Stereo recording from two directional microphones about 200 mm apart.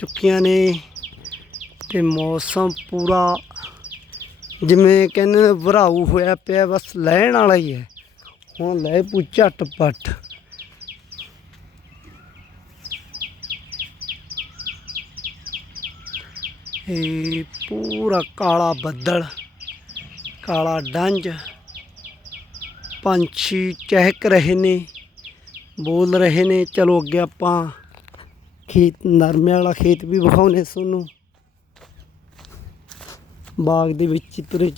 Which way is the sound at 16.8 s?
5° right (ahead or behind).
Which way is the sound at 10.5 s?
50° right (ahead or behind).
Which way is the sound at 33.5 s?
20° left (ahead or behind).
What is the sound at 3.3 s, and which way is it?
Bird, 5° right (ahead or behind).